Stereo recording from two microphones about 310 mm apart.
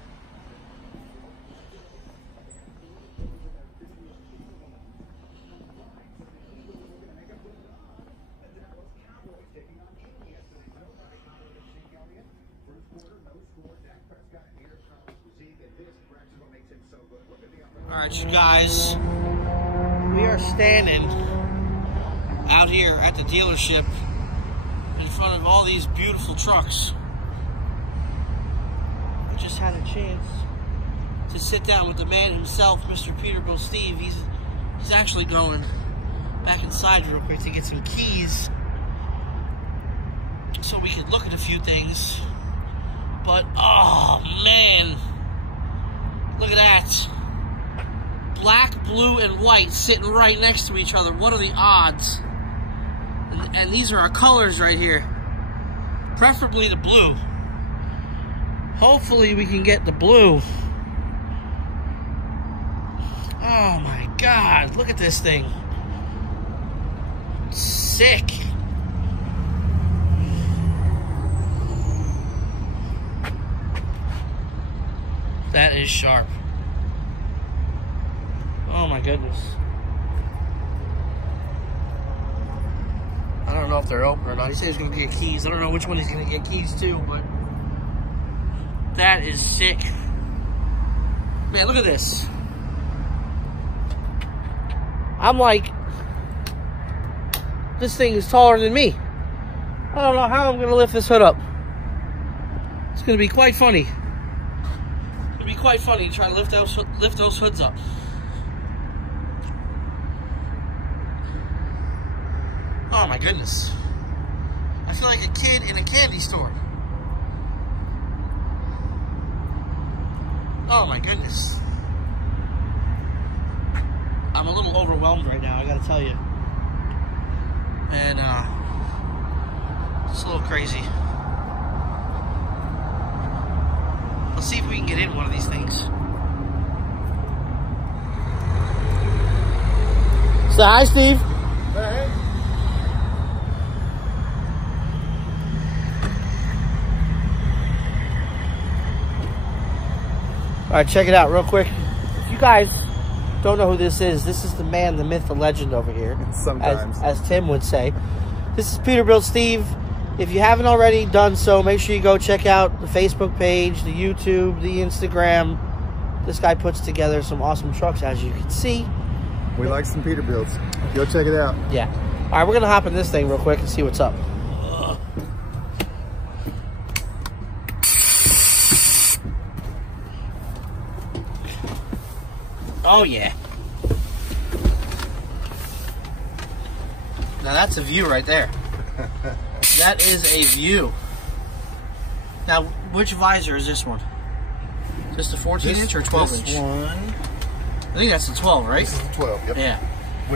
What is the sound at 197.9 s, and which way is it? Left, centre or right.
Speech, centre.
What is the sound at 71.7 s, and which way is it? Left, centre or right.
Vehicle, centre.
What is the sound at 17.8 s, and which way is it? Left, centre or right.
Speech, centre.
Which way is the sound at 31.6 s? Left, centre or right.
Centre.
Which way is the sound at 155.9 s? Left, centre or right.
Centre.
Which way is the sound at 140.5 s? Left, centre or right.
Centre.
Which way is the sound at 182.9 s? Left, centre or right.
Left.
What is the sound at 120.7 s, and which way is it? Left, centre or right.
Speech, centre.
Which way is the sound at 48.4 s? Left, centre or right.
Centre.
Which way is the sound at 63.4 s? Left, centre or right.
Left.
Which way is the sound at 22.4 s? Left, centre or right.
Left.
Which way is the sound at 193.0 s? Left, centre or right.
Centre.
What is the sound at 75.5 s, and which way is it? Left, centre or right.
Vehicle, left.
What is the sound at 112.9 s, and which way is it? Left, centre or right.
Speech, centre.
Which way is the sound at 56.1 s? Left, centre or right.
Centre.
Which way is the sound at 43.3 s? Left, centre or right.
Left.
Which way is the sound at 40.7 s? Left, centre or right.
Centre.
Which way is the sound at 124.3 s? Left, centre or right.
Centre.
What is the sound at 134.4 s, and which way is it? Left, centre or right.
Speech, centre.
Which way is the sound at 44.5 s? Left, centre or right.
Centre.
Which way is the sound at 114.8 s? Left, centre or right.
Centre.